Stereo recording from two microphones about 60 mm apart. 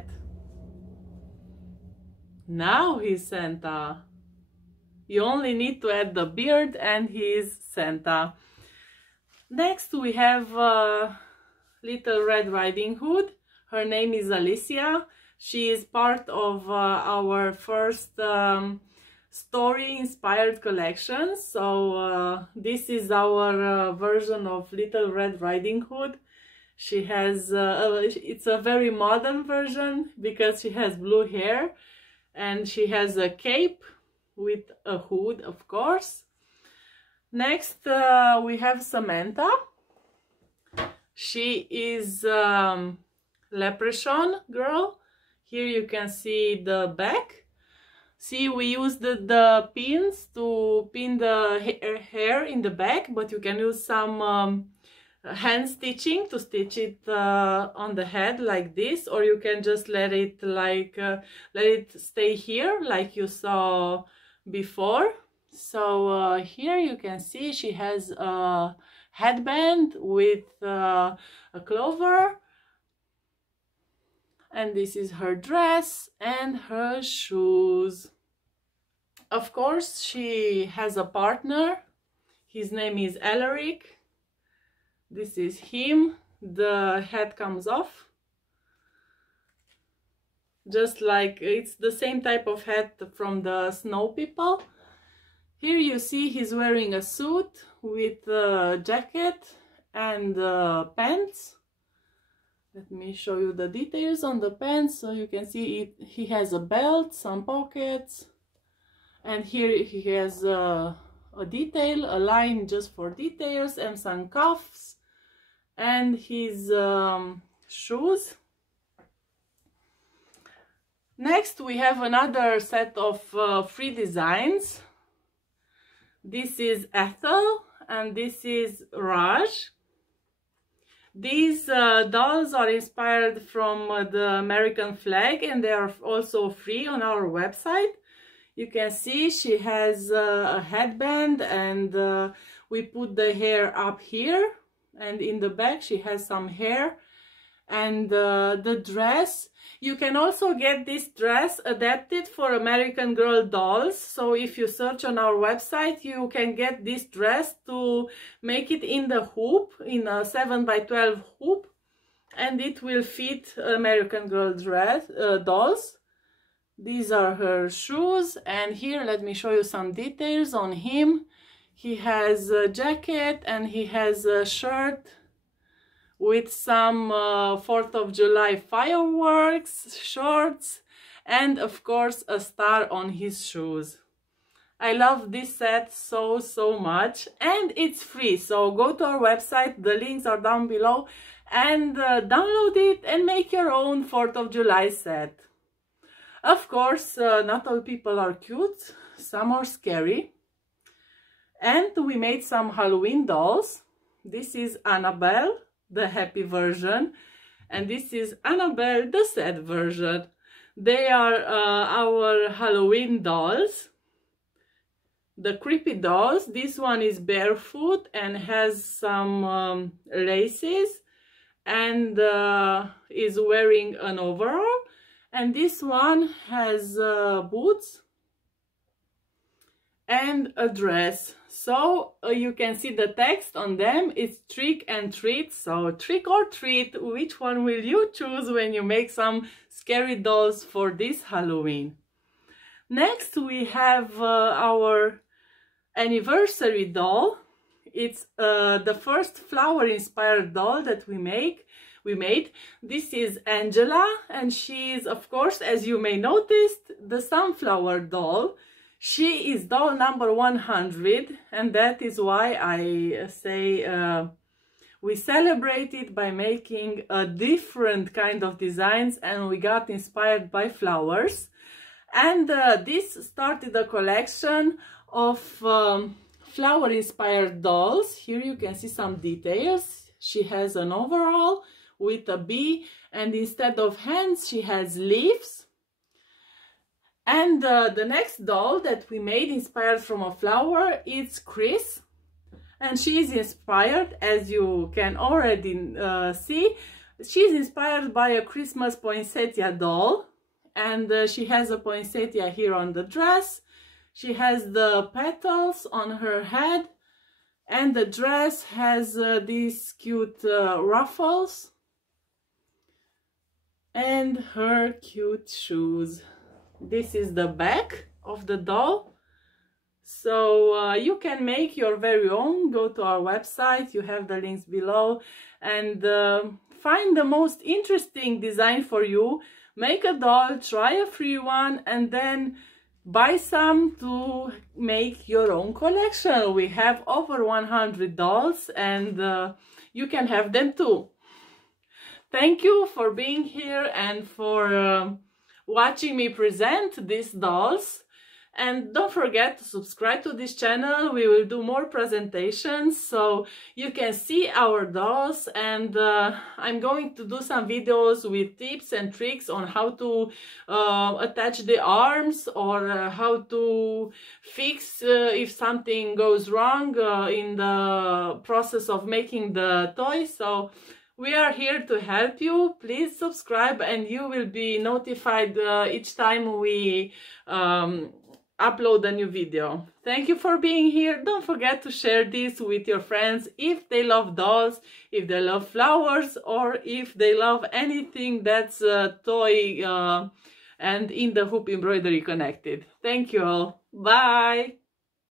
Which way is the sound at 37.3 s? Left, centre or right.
Left.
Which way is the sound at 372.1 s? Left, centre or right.
Left.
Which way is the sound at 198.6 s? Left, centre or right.
Left.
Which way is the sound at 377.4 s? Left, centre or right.
Centre.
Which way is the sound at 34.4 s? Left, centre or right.
Left.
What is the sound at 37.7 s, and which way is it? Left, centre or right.
A woman's voice, left.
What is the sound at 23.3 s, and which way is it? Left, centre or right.
Speech, left.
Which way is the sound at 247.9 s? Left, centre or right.
Left.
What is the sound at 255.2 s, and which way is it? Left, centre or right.
Speech, centre.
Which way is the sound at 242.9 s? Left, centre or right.
Left.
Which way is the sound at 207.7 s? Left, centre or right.
Centre.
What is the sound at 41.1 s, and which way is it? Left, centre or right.
Speech, centre.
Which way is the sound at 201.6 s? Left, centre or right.
Left.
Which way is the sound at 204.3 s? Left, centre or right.
Left.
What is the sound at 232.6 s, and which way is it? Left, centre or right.
Speech, left.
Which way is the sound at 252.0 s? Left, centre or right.
Left.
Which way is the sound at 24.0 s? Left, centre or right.
Left.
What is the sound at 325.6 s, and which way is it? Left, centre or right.
Speech, left.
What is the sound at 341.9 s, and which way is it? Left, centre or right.
A woman's voice, left.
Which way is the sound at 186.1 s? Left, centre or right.
Centre.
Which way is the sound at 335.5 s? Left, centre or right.
Left.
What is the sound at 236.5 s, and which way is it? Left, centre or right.
Speech, left.